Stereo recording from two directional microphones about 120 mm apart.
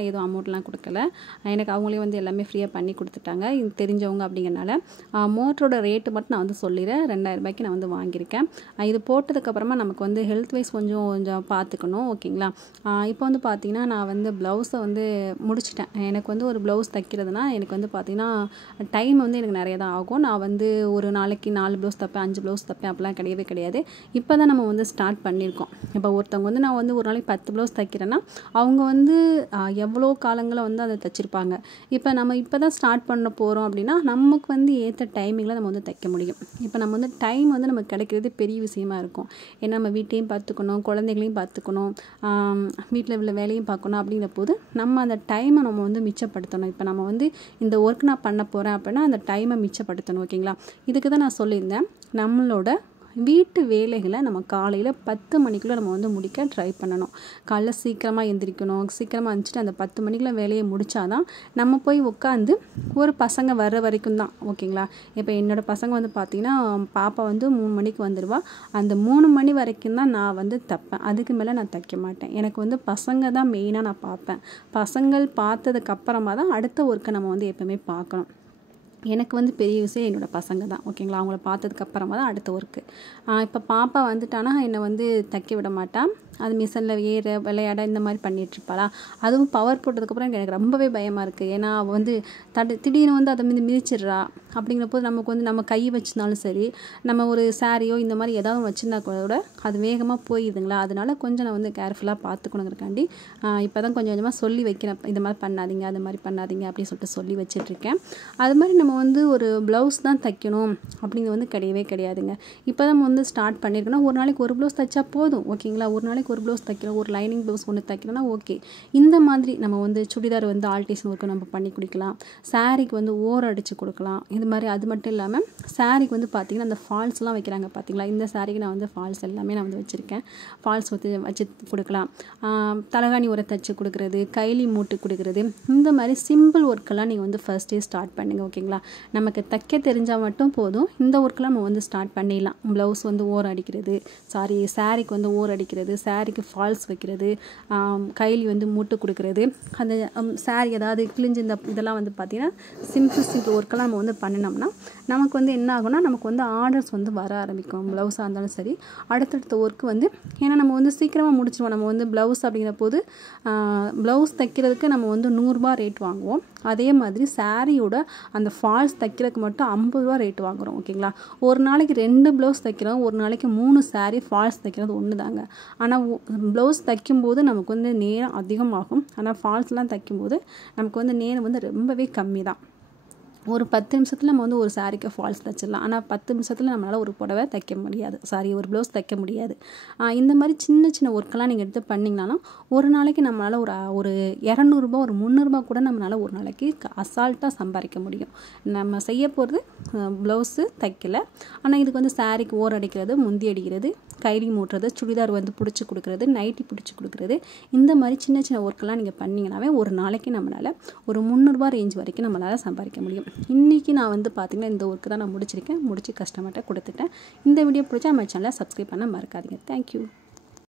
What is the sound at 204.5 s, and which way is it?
Speech, 30° right (ahead or behind).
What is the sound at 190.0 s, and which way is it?
A woman's voice, 40° right (ahead or behind).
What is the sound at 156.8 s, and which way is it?
A woman's voice, 30° right (ahead or behind).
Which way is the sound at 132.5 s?
45° right (ahead or behind).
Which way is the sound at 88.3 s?
40° right (ahead or behind).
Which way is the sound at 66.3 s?
40° right (ahead or behind).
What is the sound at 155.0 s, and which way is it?
Speech, 20° right (ahead or behind).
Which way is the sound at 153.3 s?
35° right (ahead or behind).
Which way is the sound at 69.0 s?
30° right (ahead or behind).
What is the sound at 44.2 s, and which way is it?
A woman's voice, 40° right (ahead or behind).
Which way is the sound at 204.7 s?
45° right (ahead or behind).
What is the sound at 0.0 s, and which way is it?
Speech, 45° right (ahead or behind).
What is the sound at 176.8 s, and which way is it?
A woman's voice, 35° right (ahead or behind).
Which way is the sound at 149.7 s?
40° right (ahead or behind).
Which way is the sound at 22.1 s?
45° right (ahead or behind).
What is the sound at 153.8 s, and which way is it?
Speech, 25° right (ahead or behind).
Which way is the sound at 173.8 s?
35° right (ahead or behind).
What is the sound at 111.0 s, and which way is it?
Speech, 35° right (ahead or behind).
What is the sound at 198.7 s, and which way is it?
A woman's voice, 45° right (ahead or behind).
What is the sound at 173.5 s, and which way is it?
Speech, 15° right (ahead or behind).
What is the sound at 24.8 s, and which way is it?
A woman's voice, 55° right (ahead or behind).